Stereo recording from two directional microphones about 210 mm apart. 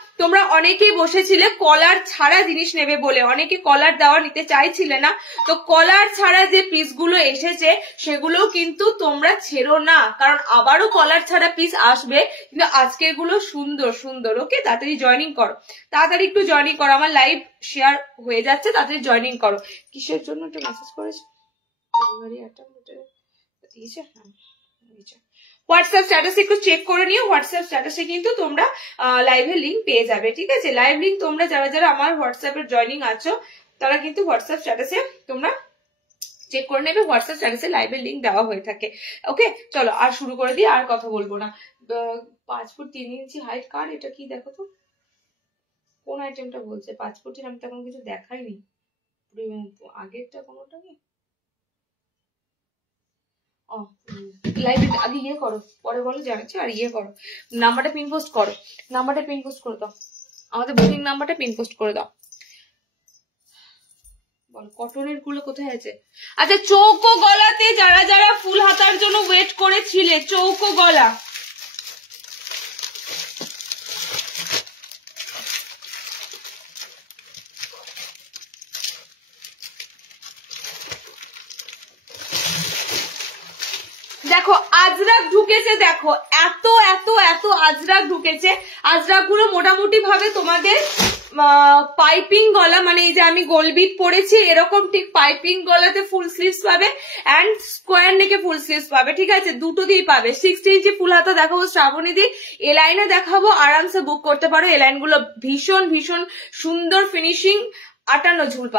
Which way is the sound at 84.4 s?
5° right (ahead or behind).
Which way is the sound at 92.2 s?
10° right (ahead or behind).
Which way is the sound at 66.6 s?
15° left (ahead or behind).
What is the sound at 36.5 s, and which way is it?
A woman's voice, centre (ahead or behind).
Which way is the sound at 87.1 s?
10° right (ahead or behind).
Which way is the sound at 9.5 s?
5° right (ahead or behind).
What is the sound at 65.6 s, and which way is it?
A woman's voice, centre (ahead or behind).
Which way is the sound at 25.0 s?
10° right (ahead or behind).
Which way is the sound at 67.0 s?
30° left (ahead or behind).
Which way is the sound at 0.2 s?
5° right (ahead or behind).